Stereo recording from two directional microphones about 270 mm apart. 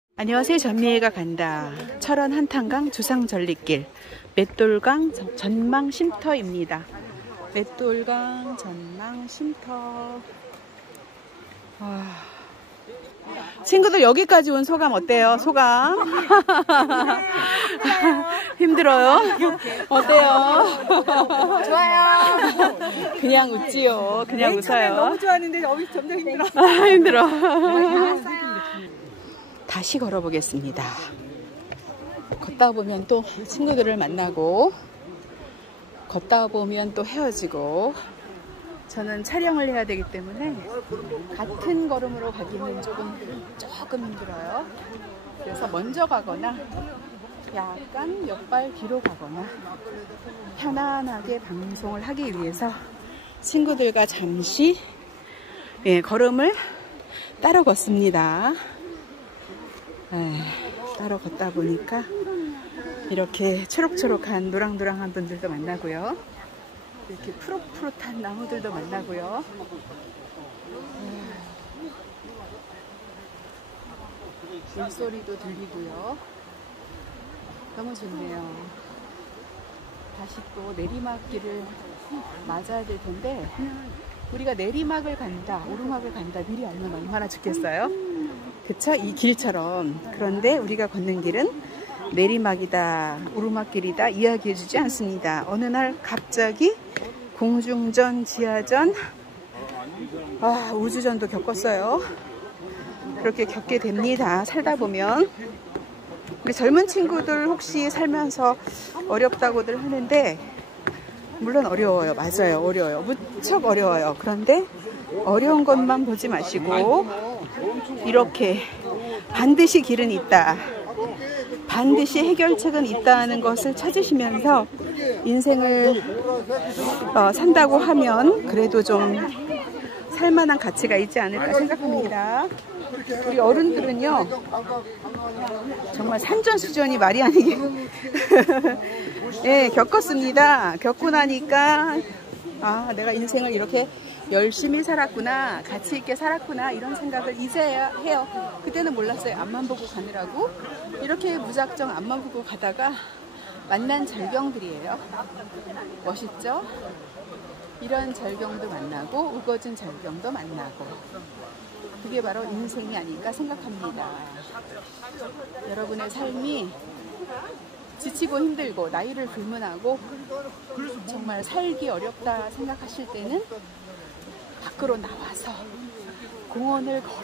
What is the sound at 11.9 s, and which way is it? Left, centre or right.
Speech, centre.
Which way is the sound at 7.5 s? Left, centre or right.
Centre.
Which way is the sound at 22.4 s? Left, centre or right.
Centre.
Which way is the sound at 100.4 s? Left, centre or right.
Centre.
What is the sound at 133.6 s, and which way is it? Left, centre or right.
A woman's voice, centre.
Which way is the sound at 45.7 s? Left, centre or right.
Centre.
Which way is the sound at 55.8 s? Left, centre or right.
Centre.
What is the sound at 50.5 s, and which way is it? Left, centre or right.
A woman's voice, centre.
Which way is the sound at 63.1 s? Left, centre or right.
Centre.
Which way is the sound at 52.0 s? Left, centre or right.
Centre.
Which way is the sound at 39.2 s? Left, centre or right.
Centre.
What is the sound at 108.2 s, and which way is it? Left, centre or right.
Speech, centre.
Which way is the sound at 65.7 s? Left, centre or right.
Centre.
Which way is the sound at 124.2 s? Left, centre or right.
Centre.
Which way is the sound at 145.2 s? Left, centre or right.
Centre.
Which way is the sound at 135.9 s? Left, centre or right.
Centre.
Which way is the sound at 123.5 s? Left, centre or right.
Centre.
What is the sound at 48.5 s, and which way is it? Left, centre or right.
A woman's voice, centre.